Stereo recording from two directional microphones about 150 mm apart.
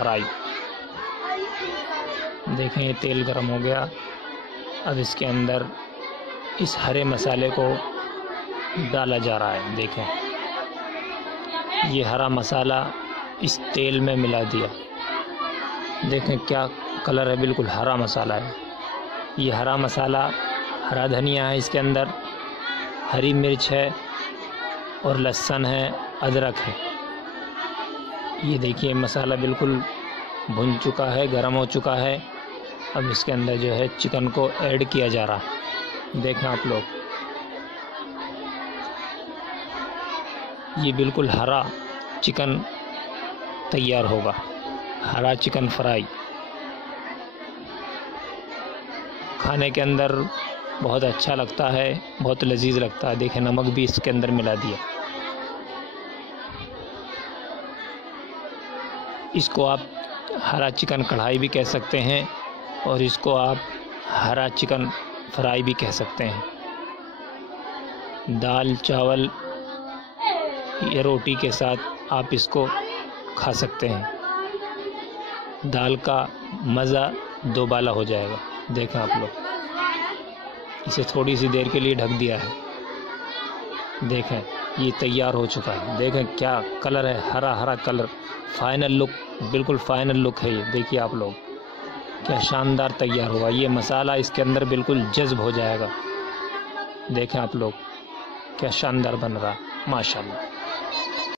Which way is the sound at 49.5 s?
50° left (ahead or behind).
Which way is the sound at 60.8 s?
60° left (ahead or behind).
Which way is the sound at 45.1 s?
60° left (ahead or behind).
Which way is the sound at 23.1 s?
40° left (ahead or behind).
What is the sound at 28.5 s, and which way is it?
Speech, 35° left (ahead or behind).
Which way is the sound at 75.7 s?
55° left (ahead or behind).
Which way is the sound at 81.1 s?
45° left (ahead or behind).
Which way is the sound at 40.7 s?
35° left (ahead or behind).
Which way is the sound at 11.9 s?
40° left (ahead or behind).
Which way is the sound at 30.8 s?
30° left (ahead or behind).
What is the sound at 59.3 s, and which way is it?
Speech, 55° left (ahead or behind).